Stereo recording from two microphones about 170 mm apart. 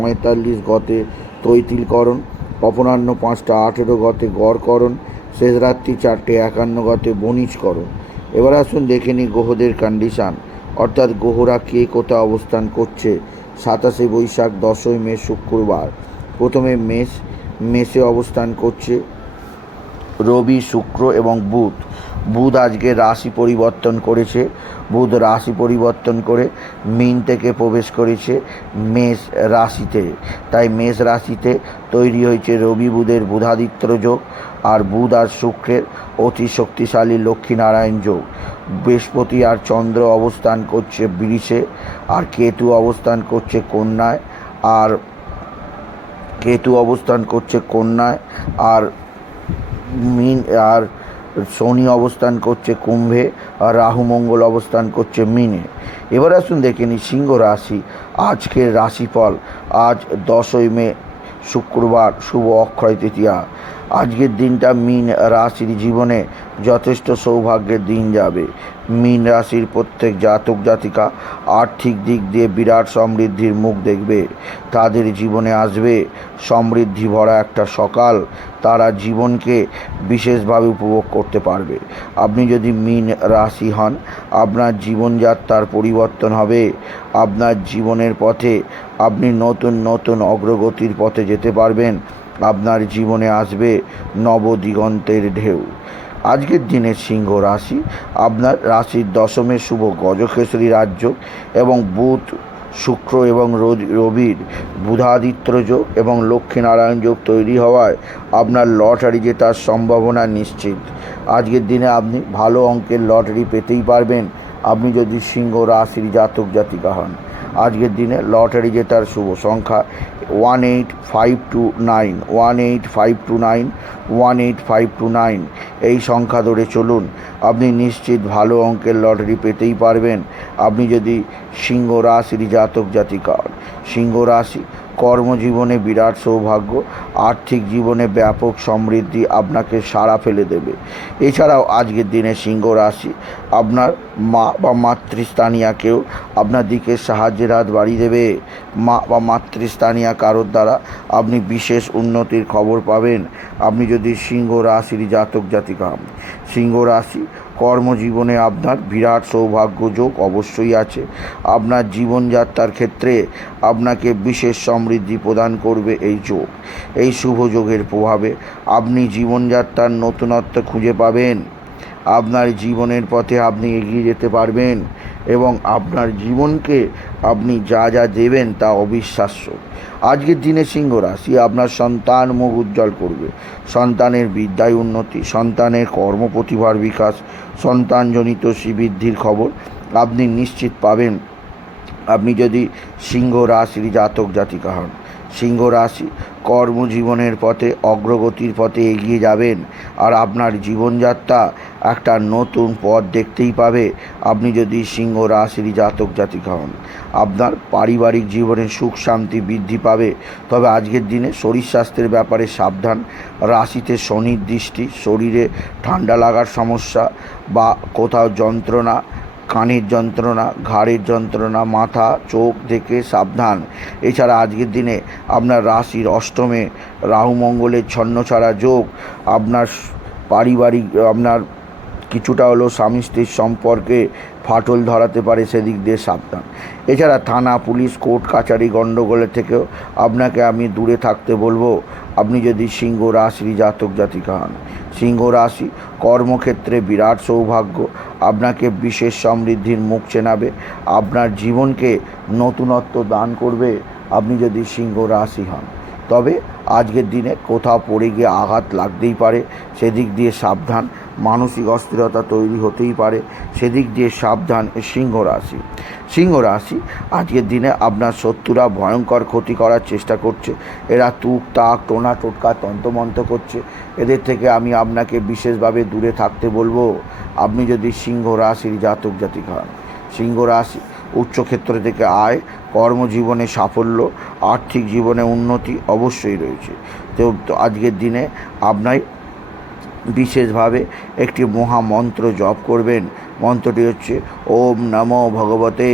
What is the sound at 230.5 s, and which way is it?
Speech, 5° left (ahead or behind).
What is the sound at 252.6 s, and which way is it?
Speech, 15° right (ahead or behind).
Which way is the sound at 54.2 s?
10° left (ahead or behind).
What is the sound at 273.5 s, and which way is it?
Speech, 10° left (ahead or behind).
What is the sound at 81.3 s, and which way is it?
Speech, centre (ahead or behind).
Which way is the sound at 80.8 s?
15° right (ahead or behind).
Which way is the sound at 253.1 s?
10° left (ahead or behind).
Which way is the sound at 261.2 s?
15° right (ahead or behind).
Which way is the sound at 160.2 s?
Centre (ahead or behind).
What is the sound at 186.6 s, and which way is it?
Speech, 5° right (ahead or behind).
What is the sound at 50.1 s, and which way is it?
Speech, 15° left (ahead or behind).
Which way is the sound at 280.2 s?
5° left (ahead or behind).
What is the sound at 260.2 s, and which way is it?
A man's voice, centre (ahead or behind).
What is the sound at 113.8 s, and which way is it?
Speech, 15° left (ahead or behind).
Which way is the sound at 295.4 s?
Centre (ahead or behind).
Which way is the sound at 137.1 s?
Centre (ahead or behind).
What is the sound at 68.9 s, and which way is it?
Speech, 10° left (ahead or behind).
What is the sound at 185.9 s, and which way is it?
Speech, 20° right (ahead or behind).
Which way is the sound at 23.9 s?
10° left (ahead or behind).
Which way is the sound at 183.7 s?
5° left (ahead or behind).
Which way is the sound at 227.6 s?
Centre (ahead or behind).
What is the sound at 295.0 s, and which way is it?
Speech, 20° right (ahead or behind).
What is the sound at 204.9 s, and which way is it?
A man's voice, centre (ahead or behind).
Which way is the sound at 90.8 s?
5° left (ahead or behind).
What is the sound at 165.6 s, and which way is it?
Speech, 20° right (ahead or behind).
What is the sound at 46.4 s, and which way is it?
Speech, centre (ahead or behind).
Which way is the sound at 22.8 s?
Centre (ahead or behind).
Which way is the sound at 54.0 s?
10° right (ahead or behind).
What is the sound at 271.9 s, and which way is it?
Speech, 10° left (ahead or behind).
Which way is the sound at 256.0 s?
5° left (ahead or behind).